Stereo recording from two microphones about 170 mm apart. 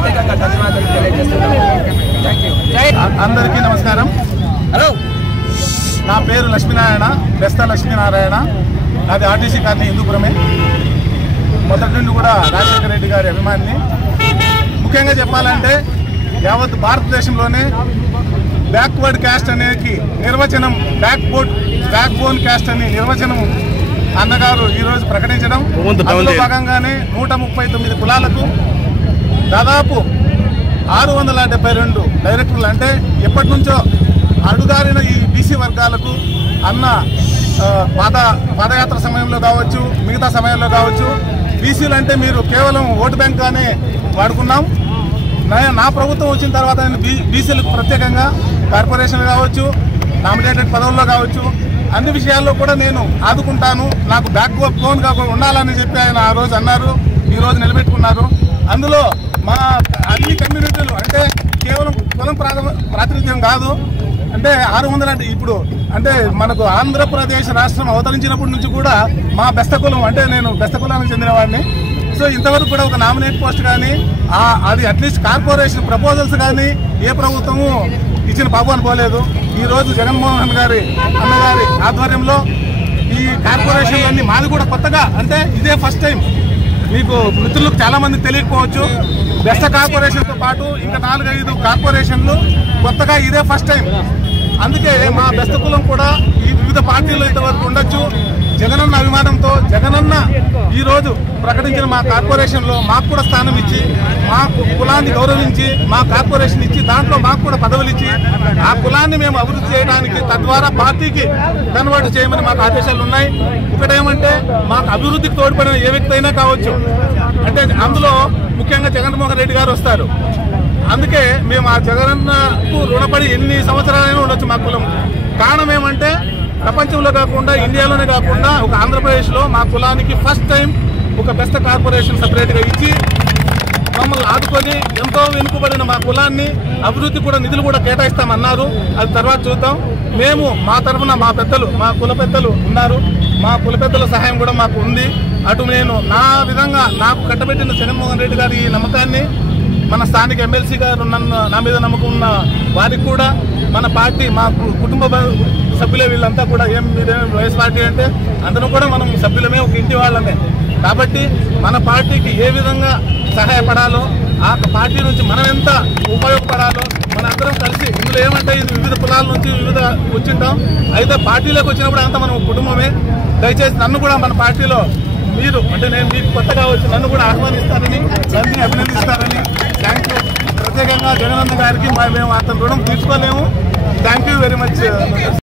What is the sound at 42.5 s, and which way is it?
Speech, 25° right (ahead or behind).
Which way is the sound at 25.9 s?
Centre (ahead or behind).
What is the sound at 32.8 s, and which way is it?
Speech, 20° right (ahead or behind).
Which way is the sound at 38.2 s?
20° right (ahead or behind).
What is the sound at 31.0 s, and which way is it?
Speech, 25° right (ahead or behind).